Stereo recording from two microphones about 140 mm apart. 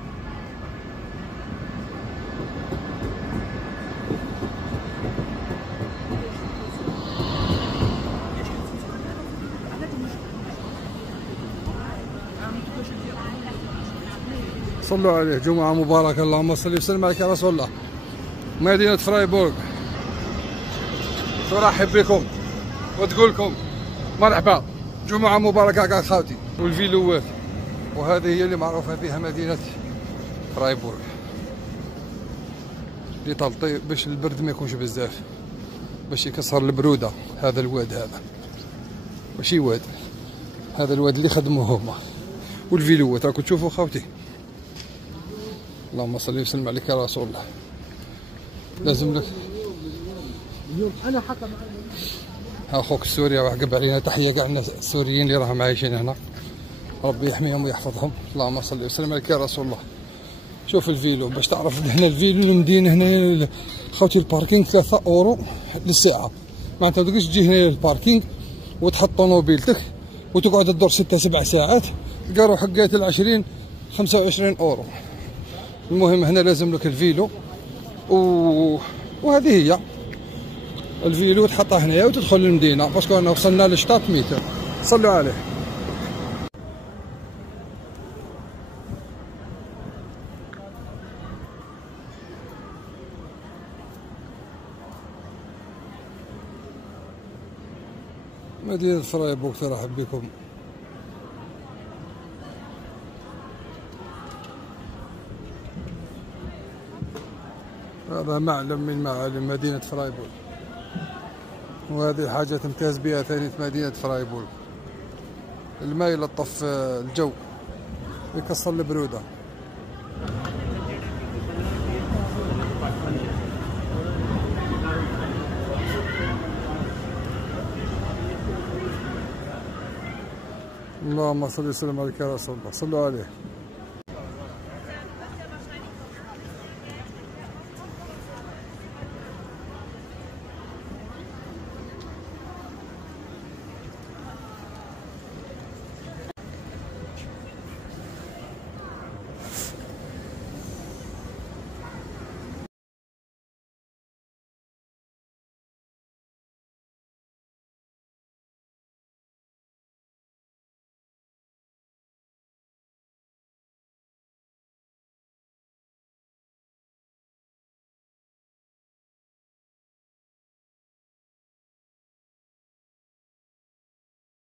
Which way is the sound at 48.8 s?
40° left (ahead or behind).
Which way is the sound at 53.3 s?
25° left (ahead or behind).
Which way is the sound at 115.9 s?
Centre (ahead or behind).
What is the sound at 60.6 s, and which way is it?
Speech, 45° left (ahead or behind).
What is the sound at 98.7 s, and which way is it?
Speech, 40° left (ahead or behind).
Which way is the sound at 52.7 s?
35° left (ahead or behind).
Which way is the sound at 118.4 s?
20° left (ahead or behind).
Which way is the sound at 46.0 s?
35° left (ahead or behind).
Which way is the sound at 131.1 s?
15° left (ahead or behind).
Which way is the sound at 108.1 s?
20° left (ahead or behind).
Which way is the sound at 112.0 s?
20° left (ahead or behind).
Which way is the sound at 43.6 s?
25° left (ahead or behind).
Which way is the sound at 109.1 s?
20° left (ahead or behind).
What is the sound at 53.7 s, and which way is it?
Speech, 35° left (ahead or behind).